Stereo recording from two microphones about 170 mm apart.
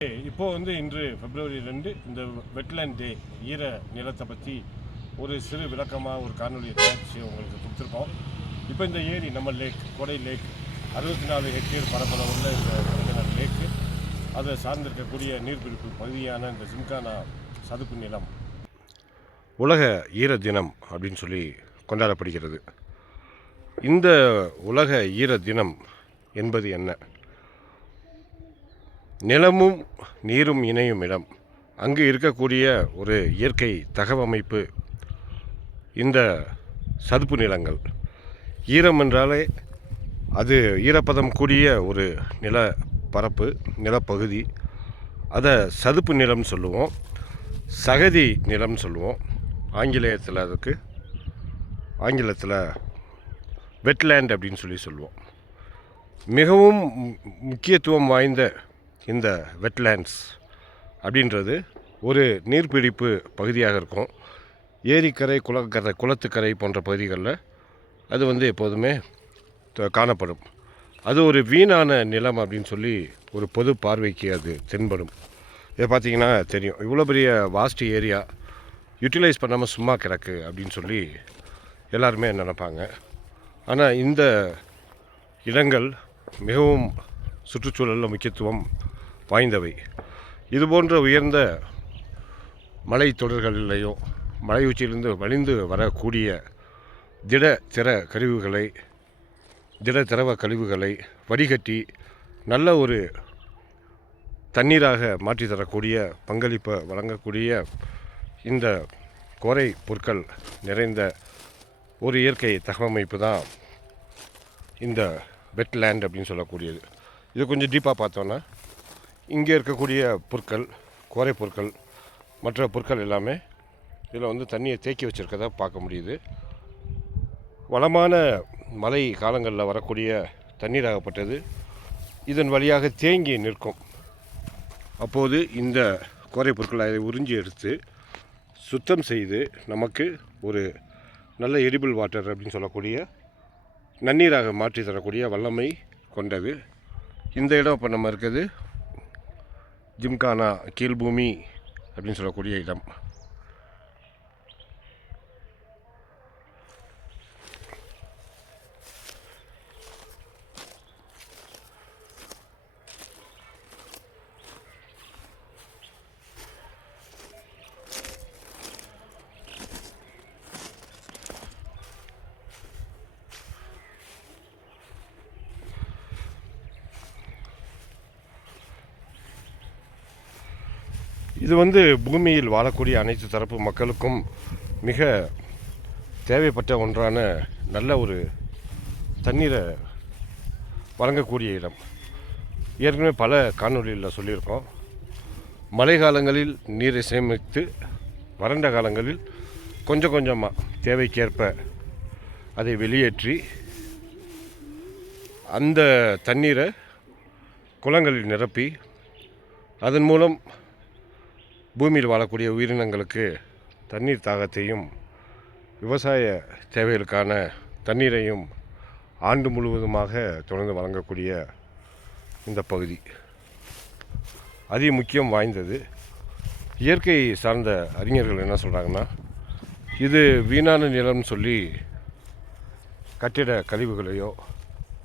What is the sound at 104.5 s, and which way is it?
Speech, 10° left (ahead or behind).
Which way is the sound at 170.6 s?
Centre (ahead or behind).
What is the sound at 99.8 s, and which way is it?
Speech, 10° left (ahead or behind).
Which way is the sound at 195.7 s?
5° left (ahead or behind).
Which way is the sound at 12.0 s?
55° left (ahead or behind).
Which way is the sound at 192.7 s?
10° left (ahead or behind).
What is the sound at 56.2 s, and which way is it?
Speech, 10° left (ahead or behind).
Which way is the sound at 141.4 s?
5° left (ahead or behind).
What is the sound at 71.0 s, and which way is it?
A man's voice, 10° left (ahead or behind).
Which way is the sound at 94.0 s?
5° left (ahead or behind).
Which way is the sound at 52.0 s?
25° left (ahead or behind).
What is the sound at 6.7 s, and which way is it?
Speech, 30° left (ahead or behind).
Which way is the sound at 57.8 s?
10° left (ahead or behind).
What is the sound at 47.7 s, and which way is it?
A man's voice, 15° left (ahead or behind).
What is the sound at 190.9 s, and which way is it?
Speech, 15° left (ahead or behind).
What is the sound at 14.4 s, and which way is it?
Speech, 40° left (ahead or behind).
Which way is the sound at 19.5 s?
15° left (ahead or behind).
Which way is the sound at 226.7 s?
10° left (ahead or behind).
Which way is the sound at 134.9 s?
5° left (ahead or behind).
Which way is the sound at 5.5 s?
15° left (ahead or behind).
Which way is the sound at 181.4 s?
15° left (ahead or behind).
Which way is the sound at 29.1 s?
5° left (ahead or behind).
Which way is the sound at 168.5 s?
10° right (ahead or behind).